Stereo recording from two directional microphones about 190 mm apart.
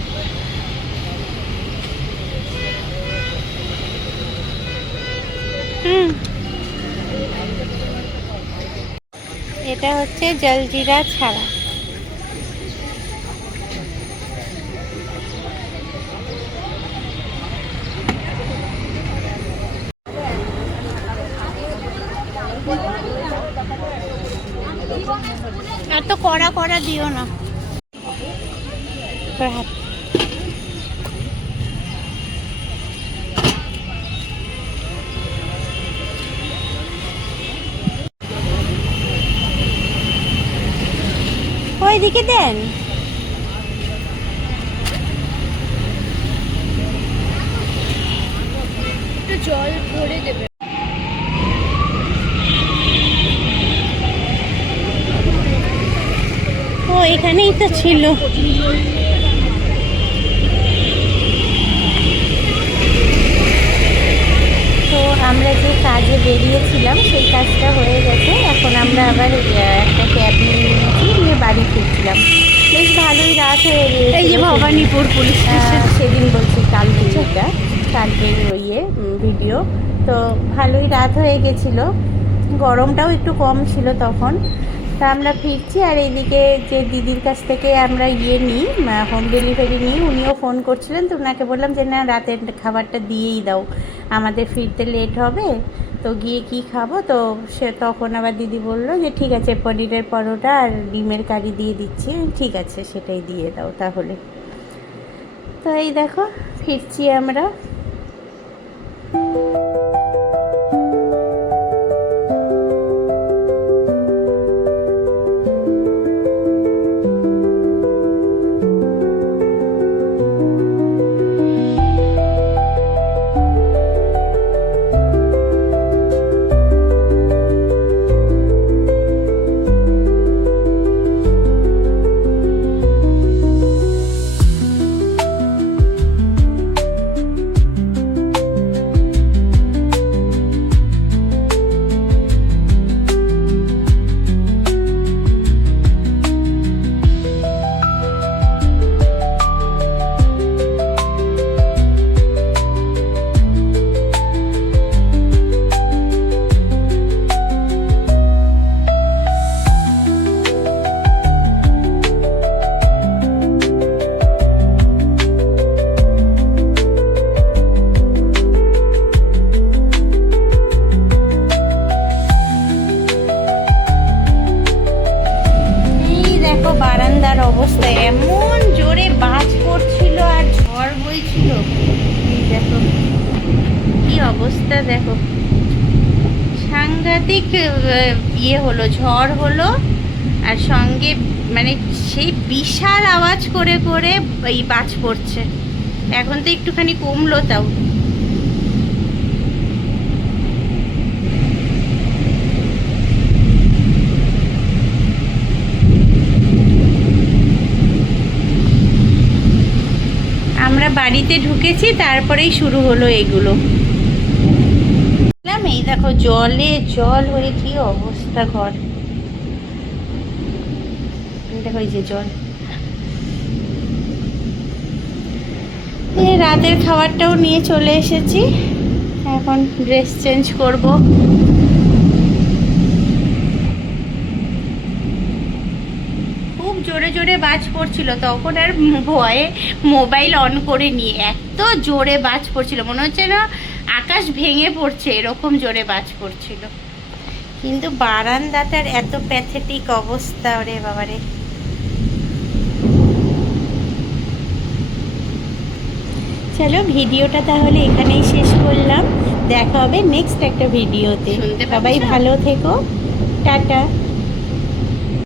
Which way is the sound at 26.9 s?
Centre (ahead or behind).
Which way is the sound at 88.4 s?
15° left (ahead or behind).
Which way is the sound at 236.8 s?
10° right (ahead or behind).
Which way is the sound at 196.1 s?
5° left (ahead or behind).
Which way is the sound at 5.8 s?
5° right (ahead or behind).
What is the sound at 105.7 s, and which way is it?
A woman's voice, 20° left (ahead or behind).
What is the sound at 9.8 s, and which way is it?
Speech, centre (ahead or behind).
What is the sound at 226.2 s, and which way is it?
A woman's voice, 5° right (ahead or behind).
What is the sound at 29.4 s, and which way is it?
A woman's voice, 5° right (ahead or behind).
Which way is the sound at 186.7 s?
Centre (ahead or behind).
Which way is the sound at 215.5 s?
Centre (ahead or behind).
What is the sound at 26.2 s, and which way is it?
Speech, 10° left (ahead or behind).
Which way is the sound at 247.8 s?
5° right (ahead or behind).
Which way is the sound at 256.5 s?
35° left (ahead or behind).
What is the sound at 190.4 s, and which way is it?
A woman's voice, centre (ahead or behind).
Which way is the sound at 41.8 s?
10° right (ahead or behind).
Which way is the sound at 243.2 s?
10° right (ahead or behind).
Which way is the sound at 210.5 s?
5° left (ahead or behind).